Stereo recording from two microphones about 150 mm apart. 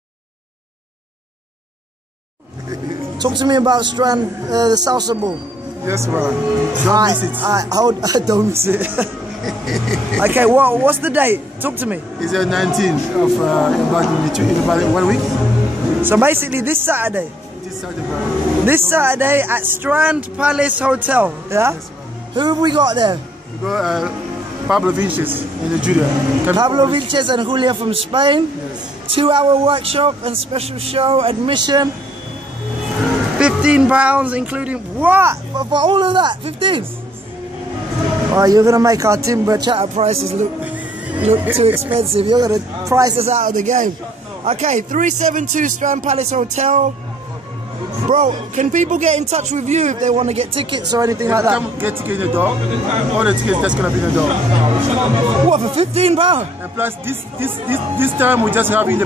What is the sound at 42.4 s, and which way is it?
Speech, 25° right (ahead or behind).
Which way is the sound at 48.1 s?
55° right (ahead or behind).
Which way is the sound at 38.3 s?
25° right (ahead or behind).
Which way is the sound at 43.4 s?
60° right (ahead or behind).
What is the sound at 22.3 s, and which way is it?
Speech, 30° right (ahead or behind).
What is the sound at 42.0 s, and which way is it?
Speech, 40° right (ahead or behind).